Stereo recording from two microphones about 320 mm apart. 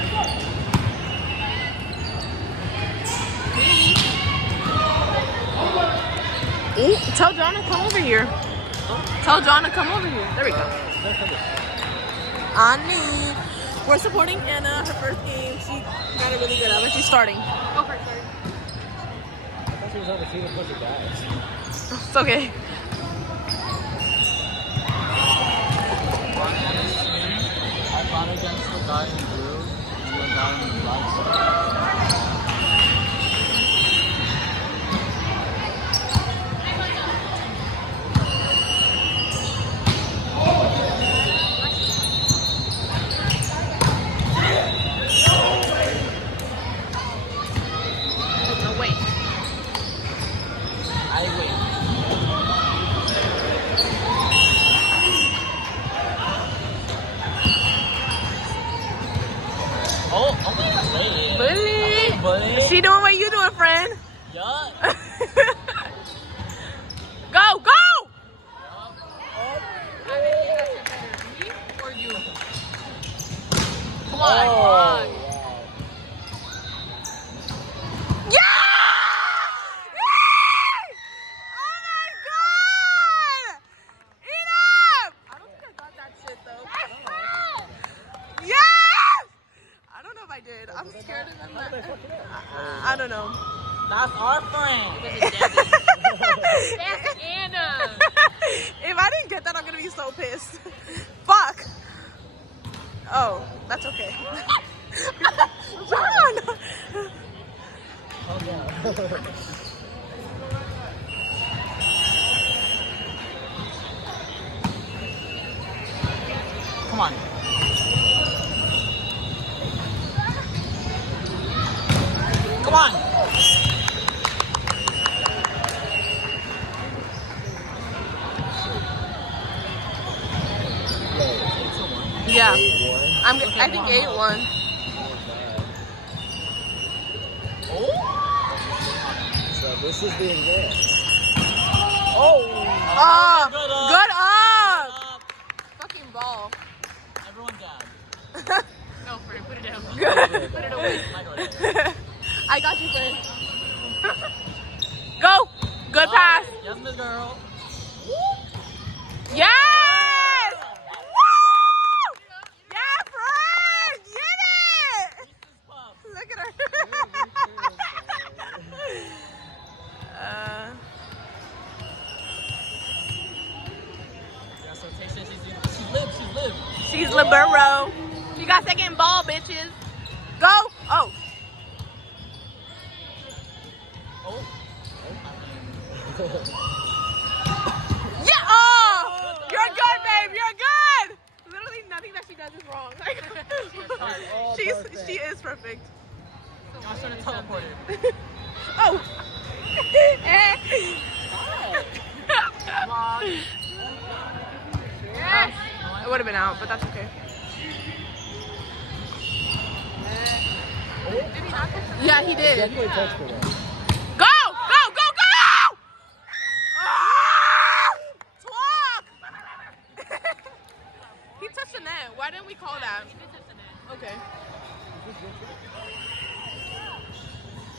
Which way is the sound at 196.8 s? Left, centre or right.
Centre.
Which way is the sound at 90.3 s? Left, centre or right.
Centre.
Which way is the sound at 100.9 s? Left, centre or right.
Centre.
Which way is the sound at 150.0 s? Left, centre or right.
Centre.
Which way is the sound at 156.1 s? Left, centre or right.
Centre.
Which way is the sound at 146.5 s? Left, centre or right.
Right.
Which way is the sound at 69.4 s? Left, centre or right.
Right.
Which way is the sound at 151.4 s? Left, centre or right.
Centre.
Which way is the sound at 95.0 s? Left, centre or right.
Centre.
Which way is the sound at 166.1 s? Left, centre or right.
Centre.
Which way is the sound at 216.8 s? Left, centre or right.
Centre.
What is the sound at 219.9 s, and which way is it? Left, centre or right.
Honk, centre.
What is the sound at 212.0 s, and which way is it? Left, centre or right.
Speech, centre.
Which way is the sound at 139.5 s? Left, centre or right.
Right.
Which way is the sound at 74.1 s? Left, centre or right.
Centre.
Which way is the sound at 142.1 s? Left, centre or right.
Right.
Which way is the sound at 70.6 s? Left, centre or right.
Right.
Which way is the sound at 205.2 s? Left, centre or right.
Centre.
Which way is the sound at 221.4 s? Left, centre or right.
Centre.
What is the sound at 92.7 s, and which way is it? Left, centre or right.
Speech, centre.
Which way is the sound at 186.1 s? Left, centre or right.
Right.